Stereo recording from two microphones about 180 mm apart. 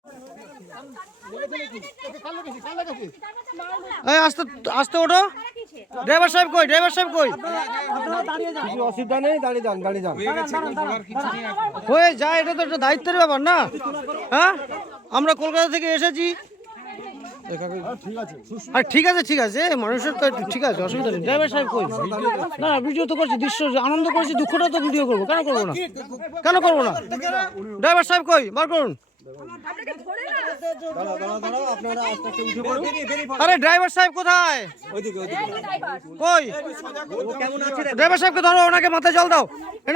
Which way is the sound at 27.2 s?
10° left (ahead or behind).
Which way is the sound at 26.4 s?
20° left (ahead or behind).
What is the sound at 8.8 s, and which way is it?
Speech, 50° right (ahead or behind).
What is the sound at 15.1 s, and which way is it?
A man's voice, centre (ahead or behind).